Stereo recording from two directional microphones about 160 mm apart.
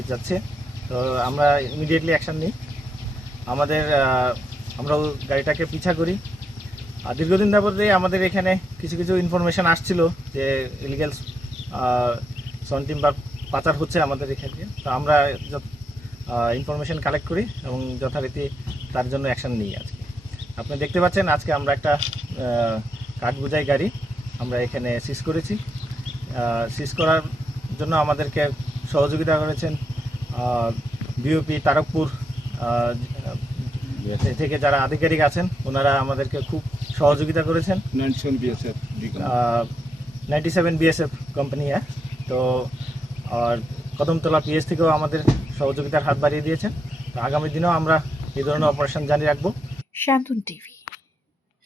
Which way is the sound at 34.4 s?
10° right (ahead or behind).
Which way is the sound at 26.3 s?
10° right (ahead or behind).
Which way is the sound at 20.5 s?
5° right (ahead or behind).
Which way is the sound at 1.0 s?
15° right (ahead or behind).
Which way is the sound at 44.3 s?
5° right (ahead or behind).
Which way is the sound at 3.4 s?
10° right (ahead or behind).